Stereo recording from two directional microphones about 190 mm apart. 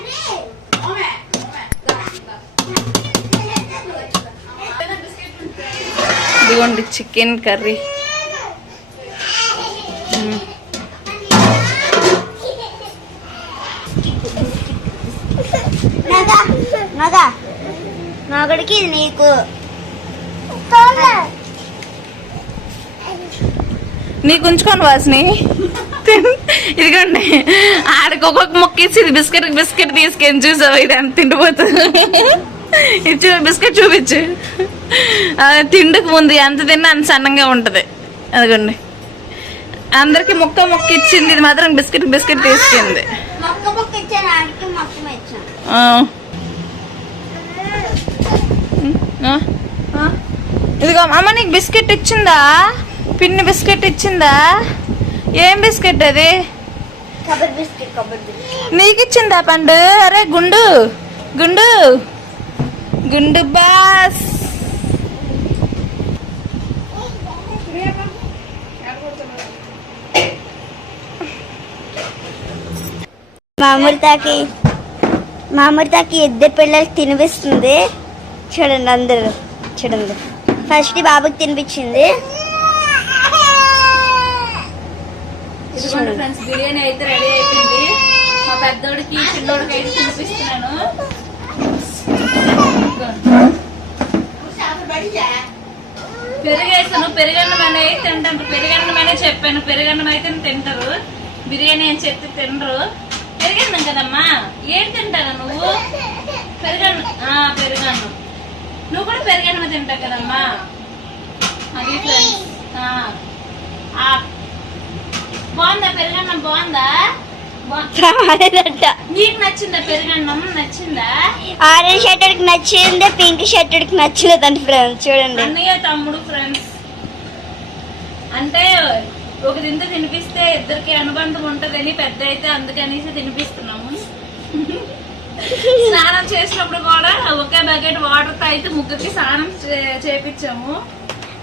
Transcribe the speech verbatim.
ఇదిగోండి chicken curry. నాగడికి నీకు నీకు ఉంచుకోను వాసిని. ఇదిగోండి ఆడికి ఒక్కొక్క మొక్కేసి ఇది బిస్కెట్ బిస్కెట్ తీసుకెళ్ళి చూసావు, ఇది అంత తిండిపోతుంది. ఇది బిస్కెట్ చూపించు. తిండికి ముందు ఎంత తిన్నా అంత సన్నంగా ఉంటది. అదిగోండి అందరికి మొక్క మొక్క ఇచ్చింది, ఇది మాత్రం బిస్కెట్ బిస్కెట్ తీసుకుంది. ఇదిగో అమ్మ నీకు బిస్కెట్ ఇచ్చిందా? పిన్ని బిస్కెట్ ఇచ్చిందా? ఏం బిస్కెట్ అది? నీకు ఇచ్చిందా పండు? అరే గుండు గుండు గుండు బాస్. మామిడితాకి మామిడితాకి ఇద్దరు పిల్లలు తినిపిస్తుంది. చూడండి అందరు చూడండి. ఫస్ట్ బాబుకి తినిపించింది. ఫ్రెండ్స్ బిర్యానీ అయితే రెడీ అయిపోయింది. మా పెద్దోడికి చిన్నోడికి అయితే తినిపిస్తున్నాను. పెరుగేసాను. పెరుగన్నం అనేది తింటారు. పెరుగన్నం అనే చెప్పాను. పెరుగన్నం అయితే తింటారు, బిర్యానీ అని చెప్తే తినరు. పెరుగన్నం కదమ్మా, ఏం తింటారా నువ్వు? పెరుగన్నం. పెరుగన్నం నువ్వు కూడా పెరుగన్నం తింటావు కదమ్మా. అది ఫ్రెండ్స్ బాగుందా పెరుగన్నం? బాగుందా? నీకు నచ్చిందా పెరుగన్నం? నచ్చిందా? ఆరెంజ్ షర్ట్ నచ్చింది, పింక్ షర్ట్ నచ్చలేదండి ఫ్రెండ్స్. చూడండి అన్నయ్య తమ్ముడు ఫ్రెండ్స్ అంటే ఒక తింటే తినిపిస్తే ఇద్దరికి అనుబంధం ఉంటదని పెద్ద అయితే అందుకనేసి తినిపిస్తున్నాము. స్నానం చేసినప్పుడు కూడా ఒకే బకెట్ వాటర్ తో అయితే ముగ్గురికి స్నానం చేపించాము.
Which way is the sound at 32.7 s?
10° right (ahead or behind).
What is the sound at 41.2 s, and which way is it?
A woman's voice, 10° right (ahead or behind).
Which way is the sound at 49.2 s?
5° left (ahead or behind).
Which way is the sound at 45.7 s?
10° right (ahead or behind).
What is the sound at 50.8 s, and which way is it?
Speech, 15° right (ahead or behind).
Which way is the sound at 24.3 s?
10° right (ahead or behind).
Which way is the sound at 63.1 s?
45° right (ahead or behind).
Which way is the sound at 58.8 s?
20° right (ahead or behind).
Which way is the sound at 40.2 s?
10° left (ahead or behind).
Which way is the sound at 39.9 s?
Centre (ahead or behind).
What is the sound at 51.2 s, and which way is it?
A woman's voice, centre (ahead or behind).